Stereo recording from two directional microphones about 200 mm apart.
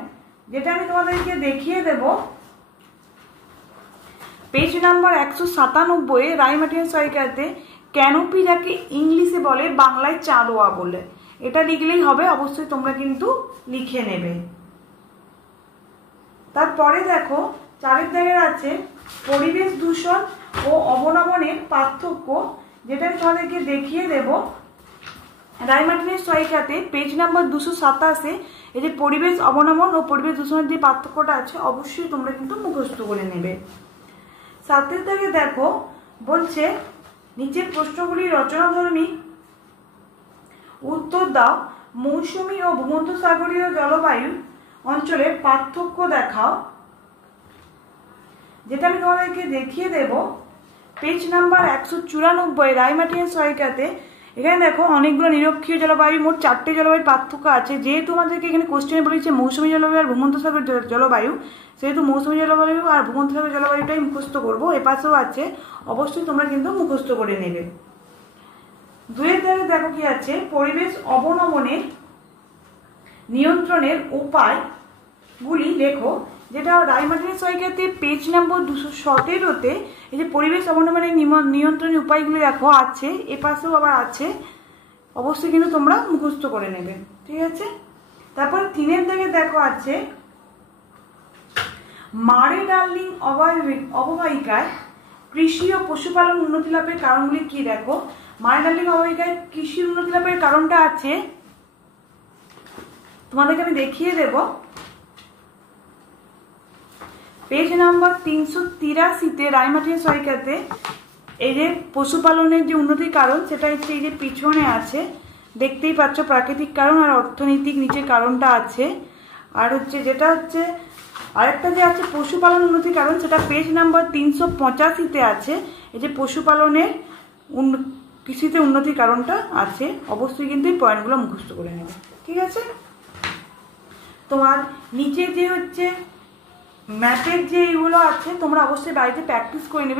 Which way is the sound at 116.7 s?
30° right (ahead or behind).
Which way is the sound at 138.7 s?
35° right (ahead or behind).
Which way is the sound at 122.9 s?
30° right (ahead or behind).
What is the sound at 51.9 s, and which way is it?
A woman's voice, 30° right (ahead or behind).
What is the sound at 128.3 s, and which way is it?
A woman's voice, 30° right (ahead or behind).